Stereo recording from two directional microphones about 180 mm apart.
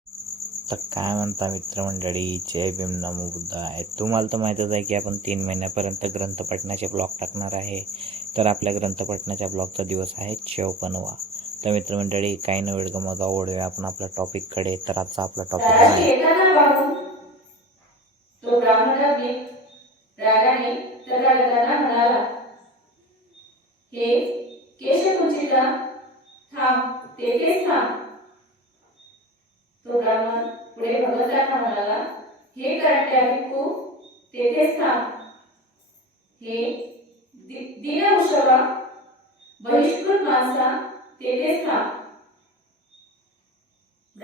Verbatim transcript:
तर काय म्हणता मित्रमंडळी, जय भीम नमो बुद्धाय. तुम्हाला तर माहीतच आहे की आपण तीन महिन्यापर्यंत ग्रंथपठणाचे ब्लॉग टाकणार आहे. तर आपल्या ग्रंथपठणाच्या ब्लॉगचा दिवस आहे चौपन्नवा. तर मित्रमंडळी काही न वेळ गमावता ओढूया आपण आपल्या टॉपिककडे. तर आजचा आपला टॉपिक आहे तो ब्राह्मणाने रागाने तथागतांना म्हणाला, हे केशकुंचिता, थांब, तेथेच थांब. तो ब्राह्मण पुढे भगवंतांना म्हणाला, हे करंट्या भिक्खू, तेथेच थांब. हे दीन उशवा, बहिष्कृत माणसा, तेथेच थांब.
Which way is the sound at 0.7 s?
25° right (ahead or behind).